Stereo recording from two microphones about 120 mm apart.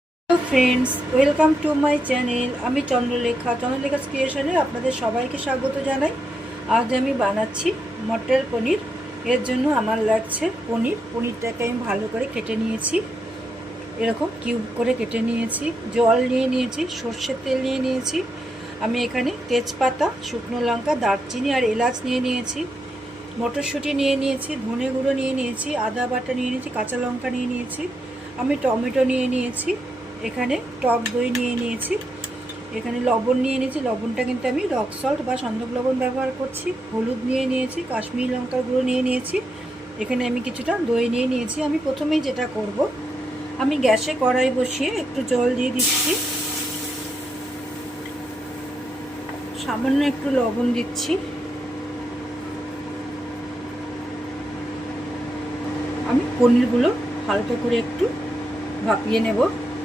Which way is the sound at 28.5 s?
10° right (ahead or behind).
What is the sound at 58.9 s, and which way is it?
A woman's voice, centre (ahead or behind).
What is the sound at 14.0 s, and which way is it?
Speech, 10° right (ahead or behind).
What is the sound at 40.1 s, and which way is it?
A woman's voice, 10° right (ahead or behind).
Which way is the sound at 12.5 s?
10° right (ahead or behind).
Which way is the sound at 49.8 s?
5° left (ahead or behind).